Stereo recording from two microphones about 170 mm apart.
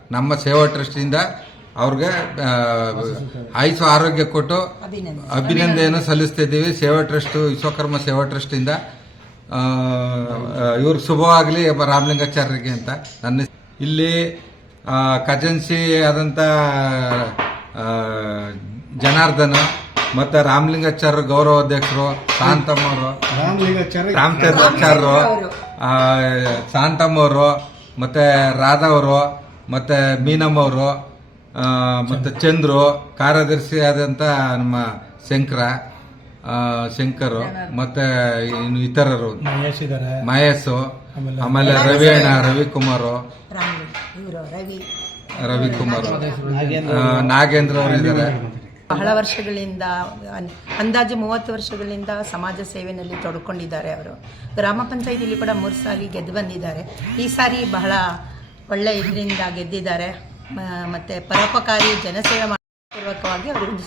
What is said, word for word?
ನಮ್ಮ ಸೇವಾ ಟ್ರಸ್ಟ್ ಇಂದ ಅವ್ರಿಗೆ ಆಯುಷ್ ಆರೋಗ್ಯ ಕೊಟ್ಟು ಅಭಿನಂದನೆಯನ್ನು ಸಲ್ಲಿಸ್ತಿದ್ದೀವಿ. ಸೇವಾ ಟ್ರಸ್ಟ್, ವಿಶ್ವಕರ್ಮ ಸೇವಾ ಟ್ರಸ್ಟ್ ಇಂದ ಇವ್ರಿಗೆ ಶುಭವಾಗಲಿ ರಾಮಲಿಂಗಾಚಾರ್ಯರಿಗೆ ಅಂತ ನನ್ನ. ಇಲ್ಲಿ ಖಜಾನ್ಸಿ ಆದಂತ ಜನಾರ್ದನ ಮತ್ತೆ ರಾಮಲಿಂಗಾಚಾರ್ಯ ಗೌರವಾಧ್ಯಕ್ಷರು ಶಾಂತಮ್ಮವರು, ರಾಮಚಂದ್ರಾಚಾರ್ಯರು, ಶಾಂತಮ್ಮವರು, ಮತ್ತೆ ರಾಧವರು, ಮತ್ತೆ ಮೀನಮ್ಮವರು, ಮತ್ತೆ ಚಂದ್ರು, ಕಾರ್ಯದರ್ಶಿ ಆದಂತ ನಮ್ಮ ಶಂಕರ ಶಂಕರು, ಮತ್ತೆ ಇನ್ನು ಇತರರು ಮಹೇಶು, ಆಮೇಲೆ ರವಿಯಣ್ಣ, ರವಿಕುಮಾರು, ರವಿಕುಮಾರ್, ನಾಗೇಂದ್ರ ಅವರು ಇದ್ದಾರೆ. ಬಹಳ ವರ್ಷಗಳಿಂದ, ಅಂದಾಜು ಮೂವತ್ತು ವರ್ಷಗಳಿಂದ ಸಮಾಜ ಸೇವೆಯಲ್ಲಿ ತೊಡ್ಕೊಂಡಿದ್ದಾರೆ. ಅವರು ಗ್ರಾಮ ಪಂಚಾಯತಿಲಿ ಕೂಡ ಮೂರು ಸಾರಿ ಗೆದ್ದು ಬಂದಿದ್ದಾರೆ. ಈ ಸಾರಿ ಬಹಳ ಒಳ್ಳೆ ಇದರಿಂದ ಗೆದ್ದಿದ್ದಾರೆ. ಮತ್ತೆ ಪರೋಪಕಾರಿ ಜನಸೇವೆ ಪೂರ್ವಕವಾಗಿ ಅವರು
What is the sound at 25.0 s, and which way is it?
Speech, 5° left (ahead or behind).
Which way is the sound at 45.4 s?
5° left (ahead or behind).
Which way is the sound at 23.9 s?
50° right (ahead or behind).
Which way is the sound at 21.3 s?
Centre (ahead or behind).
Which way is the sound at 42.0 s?
5° left (ahead or behind).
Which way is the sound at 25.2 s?
25° left (ahead or behind).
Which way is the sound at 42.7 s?
5° left (ahead or behind).